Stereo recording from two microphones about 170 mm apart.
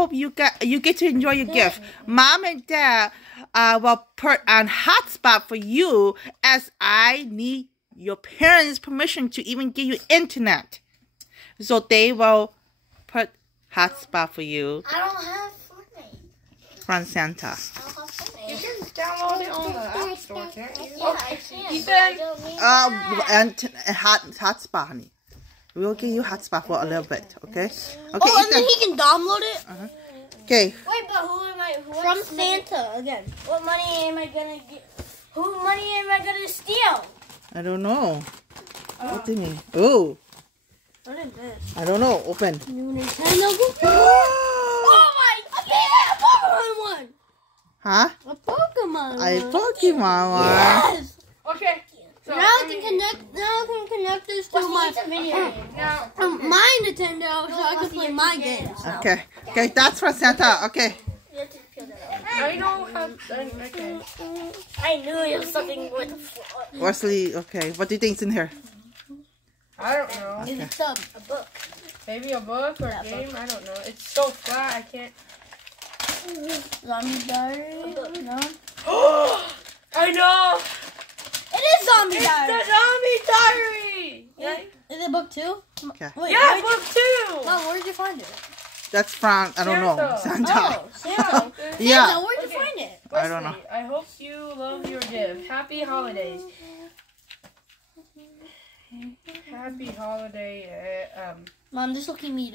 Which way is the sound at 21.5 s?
20° right (ahead or behind).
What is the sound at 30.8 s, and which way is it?
A child's voice, 40° right (ahead or behind).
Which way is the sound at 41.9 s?
35° right (ahead or behind).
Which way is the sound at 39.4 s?
30° right (ahead or behind).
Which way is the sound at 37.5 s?
35° right (ahead or behind).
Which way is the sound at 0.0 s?
Centre (ahead or behind).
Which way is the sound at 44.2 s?
25° right (ahead or behind).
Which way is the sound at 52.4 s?
25° right (ahead or behind).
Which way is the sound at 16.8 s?
10° right (ahead or behind).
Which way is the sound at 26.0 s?
20° right (ahead or behind).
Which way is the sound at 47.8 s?
20° right (ahead or behind).